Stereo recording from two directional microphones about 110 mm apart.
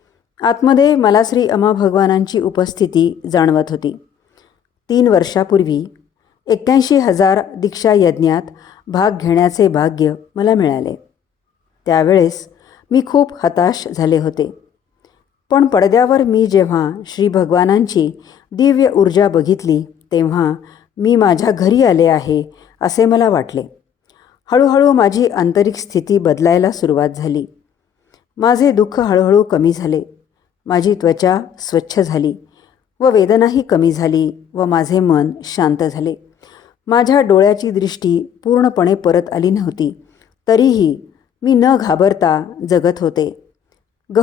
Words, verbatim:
आतमध्ये मला श्री अमा भगवानांची उपस्थिती जाणवत होती. तीन वर्षापूर्वी एक्क्याऐंशी हजार दीक्षा यज्ञात भाग घेण्याचे भाग्य मला मिळाले. त्यावेळेस मी खूप हताश झाले होते. पण पडद्यावर मी जेव्हा श्री भगवानांची दिव्य ऊर्जा बघितली तेव्हा मी माझ्या घरी आले आहे असे मला वाटले. हळूहळू माझी आंतरिक स्थिती बदलायला सुरुवात झाली. माझे दुःख हळूहळू कमी झाले. माझी त्वचा स्वच्छ झाली व वेदनाही कमी झाली व माझे मन शांत झाले. माझ्या डोळ्याची दृष्टी पूर्णपणे परत आली नव्हती, तरीही मी न घाबरता जगत होते.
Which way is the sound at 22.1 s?
35° left (ahead or behind).